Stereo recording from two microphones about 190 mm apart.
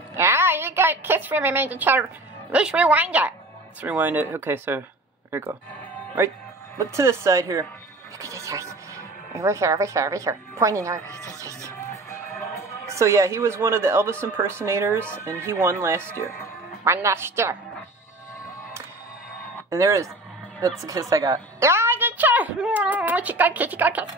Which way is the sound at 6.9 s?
15° right (ahead or behind).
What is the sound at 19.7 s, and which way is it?
A woman's voice, 15° right (ahead or behind).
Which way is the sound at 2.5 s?
5° right (ahead or behind).